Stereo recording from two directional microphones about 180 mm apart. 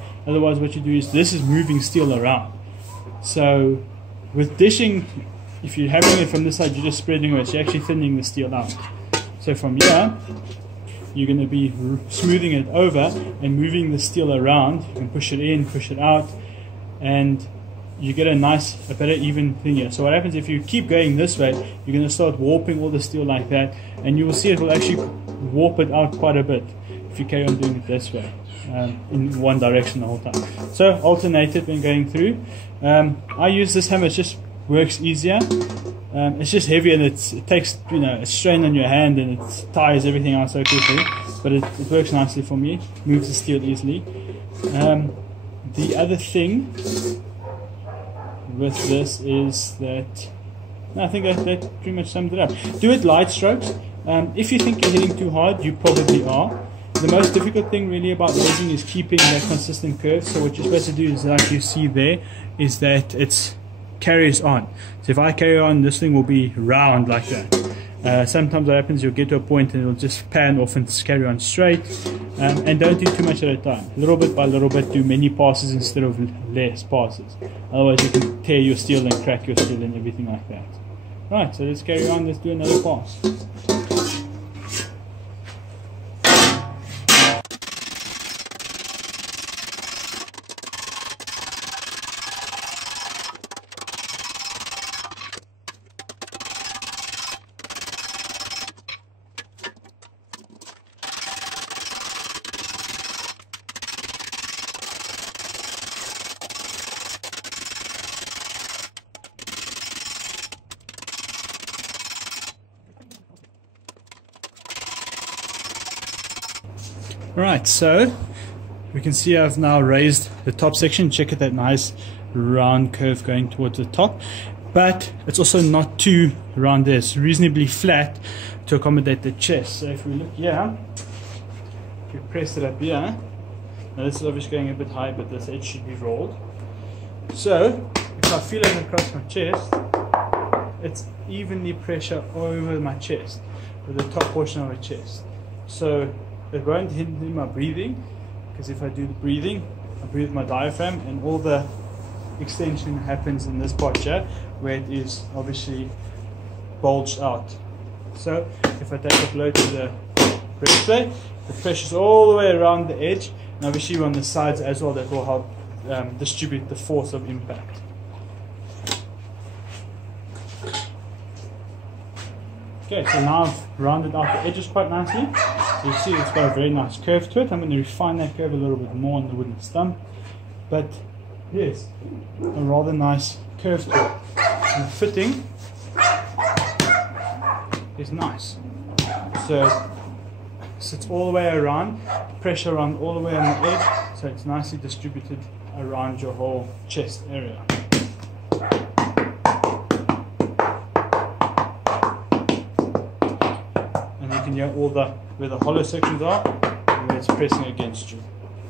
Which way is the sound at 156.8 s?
5° left (ahead or behind).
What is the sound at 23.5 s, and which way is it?
Speech, 50° right (ahead or behind).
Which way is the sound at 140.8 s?
Centre (ahead or behind).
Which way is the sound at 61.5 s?
60° right (ahead or behind).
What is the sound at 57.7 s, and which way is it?
Speech, 45° right (ahead or behind).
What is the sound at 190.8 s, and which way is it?
Speech, centre (ahead or behind).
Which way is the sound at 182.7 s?
40° right (ahead or behind).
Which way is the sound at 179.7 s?
35° right (ahead or behind).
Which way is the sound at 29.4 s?
50° right (ahead or behind).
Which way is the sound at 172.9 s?
35° right (ahead or behind).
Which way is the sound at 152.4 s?
Centre (ahead or behind).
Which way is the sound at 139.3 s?
Centre (ahead or behind).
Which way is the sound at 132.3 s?
5° right (ahead or behind).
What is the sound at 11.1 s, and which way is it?
Speech, 40° right (ahead or behind).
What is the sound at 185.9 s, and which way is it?
Dog, 45° right (ahead or behind).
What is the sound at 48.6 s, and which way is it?
Speech, 45° right (ahead or behind).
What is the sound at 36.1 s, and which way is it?
Speech, 45° right (ahead or behind).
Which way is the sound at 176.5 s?
35° right (ahead or behind).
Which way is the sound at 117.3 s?
50° right (ahead or behind).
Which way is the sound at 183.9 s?
50° right (ahead or behind).